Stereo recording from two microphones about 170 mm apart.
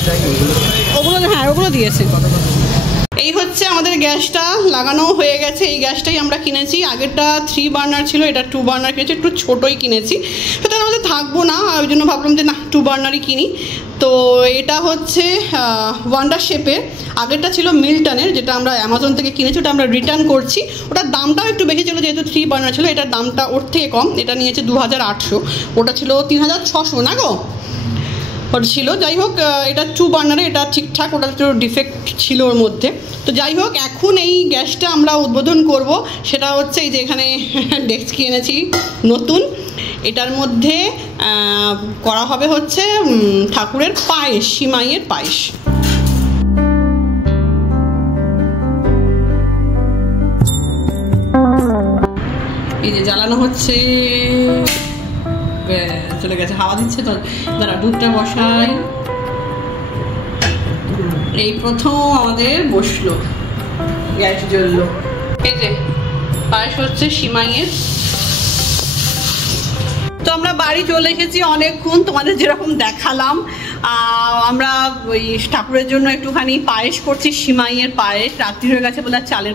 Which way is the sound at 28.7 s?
5° right (ahead or behind).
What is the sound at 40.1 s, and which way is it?
Speech, 5° right (ahead or behind).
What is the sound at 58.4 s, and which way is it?
Music, 50° left (ahead or behind).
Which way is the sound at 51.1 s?
Centre (ahead or behind).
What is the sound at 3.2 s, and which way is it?
A woman's voice, 5° right (ahead or behind).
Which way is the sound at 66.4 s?
Centre (ahead or behind).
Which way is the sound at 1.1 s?
10° right (ahead or behind).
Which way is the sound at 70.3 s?
Centre (ahead or behind).